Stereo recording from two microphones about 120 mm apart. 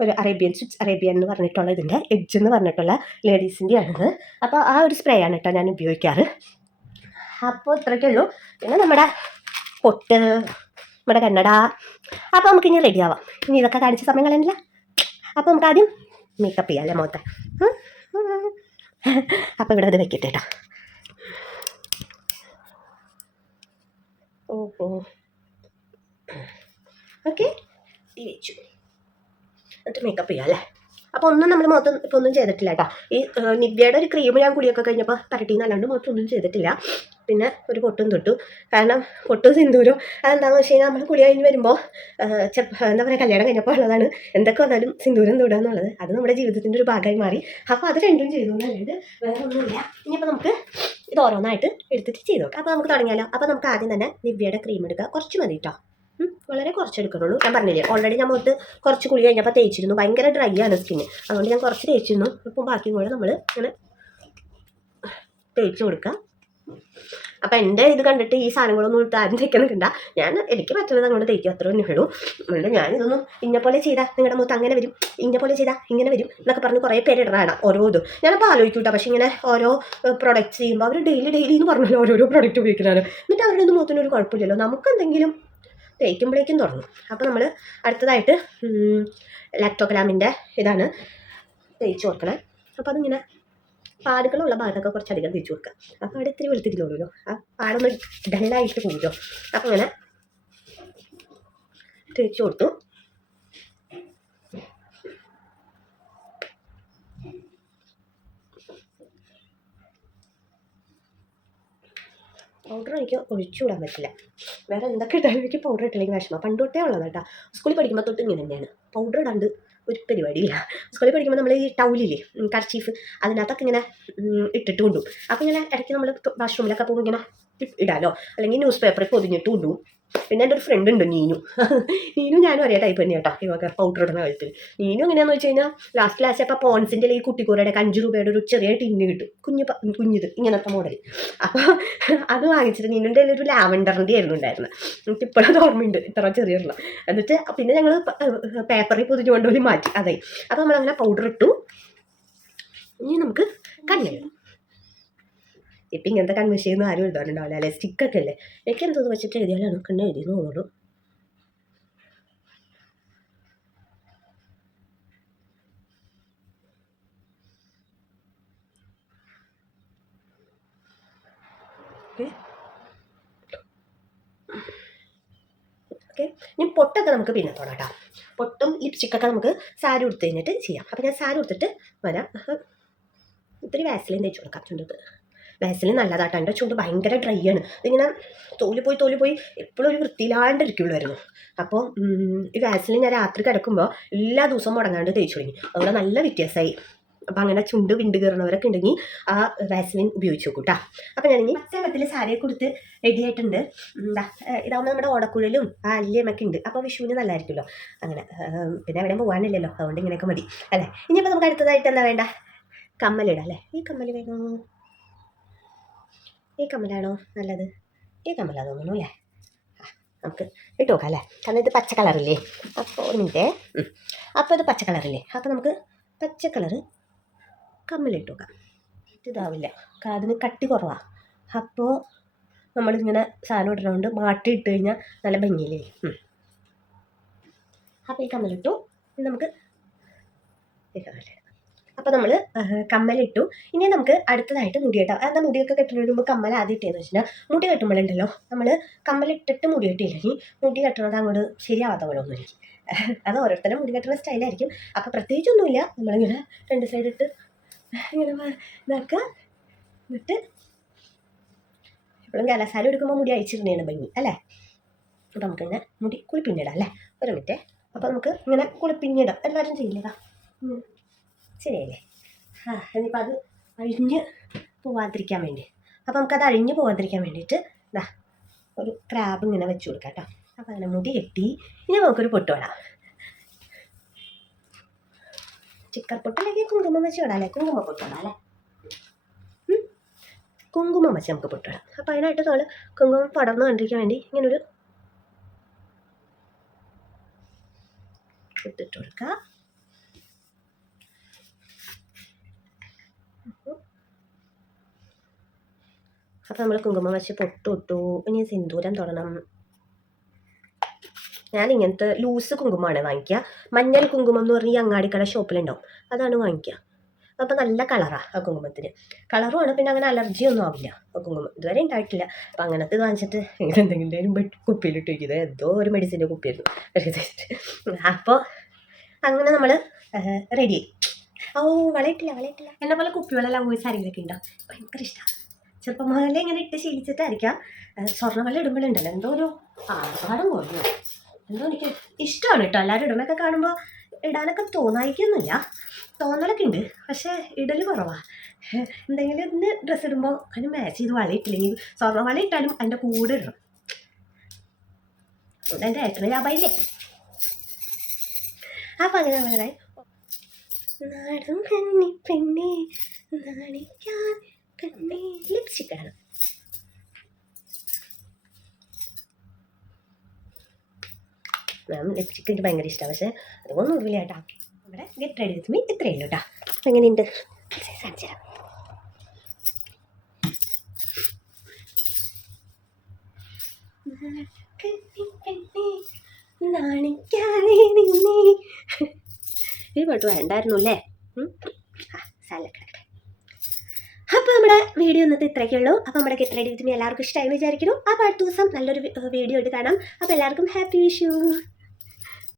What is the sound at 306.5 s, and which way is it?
Speech, 15° right (ahead or behind).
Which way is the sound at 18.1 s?
10° right (ahead or behind).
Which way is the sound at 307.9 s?
15° right (ahead or behind).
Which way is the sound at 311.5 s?
15° right (ahead or behind).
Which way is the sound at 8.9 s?
10° right (ahead or behind).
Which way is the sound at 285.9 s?
20° right (ahead or behind).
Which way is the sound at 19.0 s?
20° right (ahead or behind).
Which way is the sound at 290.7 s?
15° right (ahead or behind).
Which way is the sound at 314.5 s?
5° right (ahead or behind).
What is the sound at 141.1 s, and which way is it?
A woman's voice, 15° right (ahead or behind).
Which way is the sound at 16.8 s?
20° right (ahead or behind).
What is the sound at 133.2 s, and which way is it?
Speech, 5° left (ahead or behind).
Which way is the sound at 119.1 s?
15° right (ahead or behind).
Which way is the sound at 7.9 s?
Centre (ahead or behind).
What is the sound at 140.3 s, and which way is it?
Speech, centre (ahead or behind).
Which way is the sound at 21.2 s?
30° right (ahead or behind).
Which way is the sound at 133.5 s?
15° right (ahead or behind).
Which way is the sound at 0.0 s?
20° right (ahead or behind).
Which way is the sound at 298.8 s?
15° right (ahead or behind).